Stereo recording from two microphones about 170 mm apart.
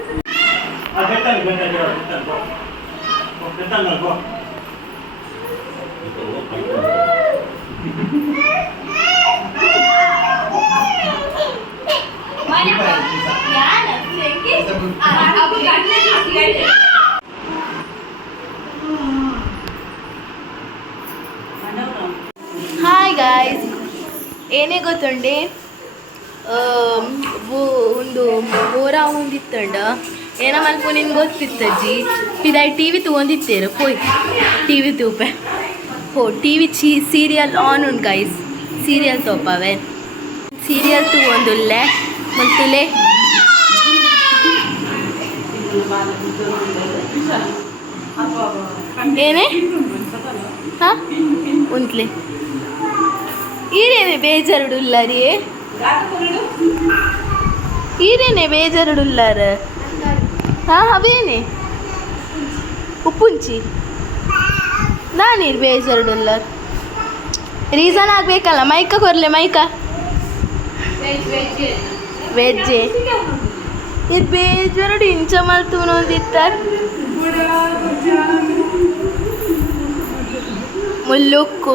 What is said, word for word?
Betan, betan dia, betan kok. Betan lah kok. Itu apa? Mana kok? Ya, nak sedikit. Ah, aku kan nak sedikit. Hi guys, ಏನೇ ಗೊತ್ತುಂಡೆ ಒಂದು ಮೋರ ಒಂದಿತ್ತಂಡ ಏನ ಮಲ್ಪ ನಿನ್ಗೆ ಗೊತ್ತಿತ್ತಜ್ಜಿ ಪಿದಾಯಿ T V ತಗೊಂಡಿತ್ತೇರು ಪೋಯ್ T V ತೂಪೆ ಹೋ T V ಚೀ serial on ಉಂಡು guys, serial ತೋಪವೆ serial ತಗೊಂಡುಲ್ಲೆ ಮತ್ತುಲೆ ಏನೇ ಹಾಂ ಉಂತ್ಲೆ ಈರೇನೆ ಬೇಜಾರುಡುಲ್ಲಾರಿ ಈರೇನೆ ಬೇಜಾರುಡುಲ್ಲಾರ ಹಾಂ ಅವೇನೆ ಉಪ್ಪುಂಚಿ ನಾನೀರು ಬೇಜಾರುಡುಲ್ಲಾರ ರೀಸನ್ ಆಗಬೇಕಲ್ಲ. ಮೈಕ ಕೊರ್ಲೆ ಮೈಕ ವೆಜ್ಜೆ ಇದು ಬೇಜಾರುಡು ಇಂಚ ಮಲ್ತು ನೋದಿತ್ತಾರ ಮುಲ್ಲುಕ್ಕು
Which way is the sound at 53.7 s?
Centre (ahead or behind).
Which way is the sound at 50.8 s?
20° left (ahead or behind).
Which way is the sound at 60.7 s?
15° left (ahead or behind).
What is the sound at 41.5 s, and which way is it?
A woman's voice, 5° left (ahead or behind).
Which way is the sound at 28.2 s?
10° right (ahead or behind).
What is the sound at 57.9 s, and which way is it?
A woman's voice, 5° left (ahead or behind).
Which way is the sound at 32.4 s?
Centre (ahead or behind).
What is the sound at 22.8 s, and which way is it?
Child singing, centre (ahead or behind).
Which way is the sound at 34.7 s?
Centre (ahead or behind).